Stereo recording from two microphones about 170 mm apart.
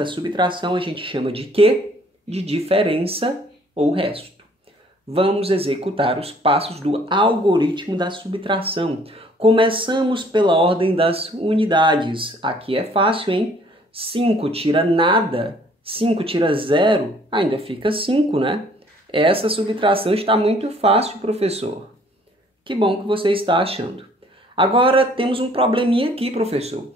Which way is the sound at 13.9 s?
35° right (ahead or behind).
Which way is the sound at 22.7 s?
30° right (ahead or behind).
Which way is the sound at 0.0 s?
30° right (ahead or behind).